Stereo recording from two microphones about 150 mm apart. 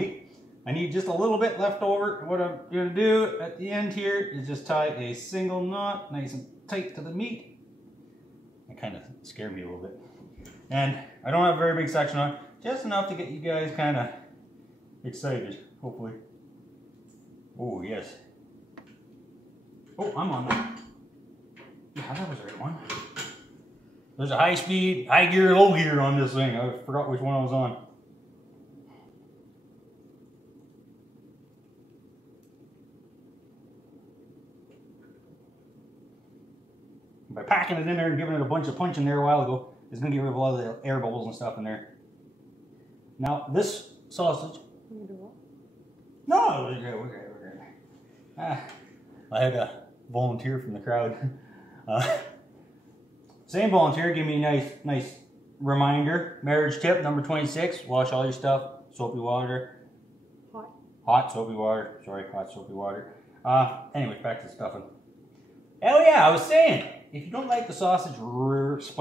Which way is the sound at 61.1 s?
5° left (ahead or behind).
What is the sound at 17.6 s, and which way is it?
A man's voice, centre (ahead or behind).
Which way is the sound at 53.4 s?
Centre (ahead or behind).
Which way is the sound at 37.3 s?
Centre (ahead or behind).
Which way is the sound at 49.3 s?
Centre (ahead or behind).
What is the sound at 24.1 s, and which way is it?
Speech, centre (ahead or behind).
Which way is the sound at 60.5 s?
20° right (ahead or behind).